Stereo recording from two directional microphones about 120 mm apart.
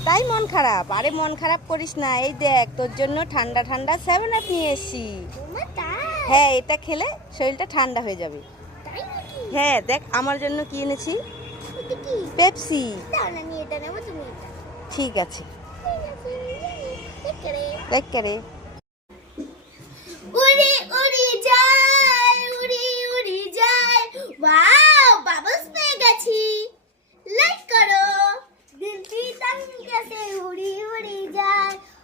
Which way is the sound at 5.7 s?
30° left (ahead or behind).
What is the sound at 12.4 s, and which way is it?
Speech, 35° left (ahead or behind).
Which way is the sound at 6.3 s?
45° left (ahead or behind).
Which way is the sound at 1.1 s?
50° left (ahead or behind).